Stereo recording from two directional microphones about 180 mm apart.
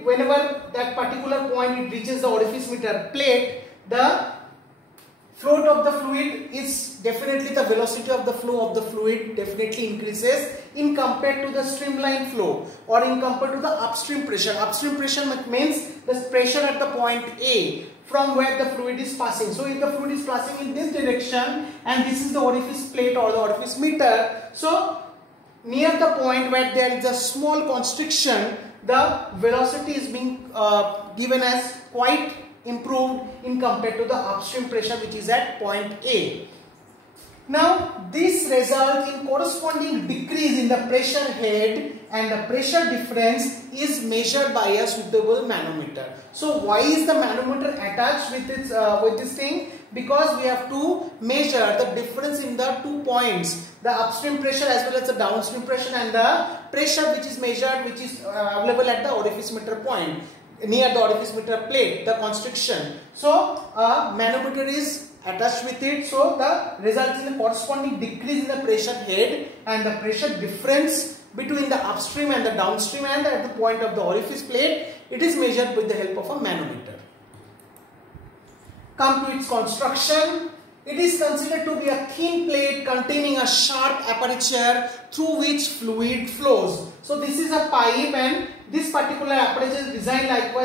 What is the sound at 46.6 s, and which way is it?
A woman's voice, 15° right (ahead or behind).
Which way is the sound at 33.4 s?
10° right (ahead or behind).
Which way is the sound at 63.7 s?
20° right (ahead or behind).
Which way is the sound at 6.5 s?
20° right (ahead or behind).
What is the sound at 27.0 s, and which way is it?
A man's voice, 20° right (ahead or behind).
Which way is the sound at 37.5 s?
15° right (ahead or behind).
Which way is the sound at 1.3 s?
Centre (ahead or behind).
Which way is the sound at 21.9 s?
5° right (ahead or behind).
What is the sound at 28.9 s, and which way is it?
A man's voice, centre (ahead or behind).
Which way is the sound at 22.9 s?
15° right (ahead or behind).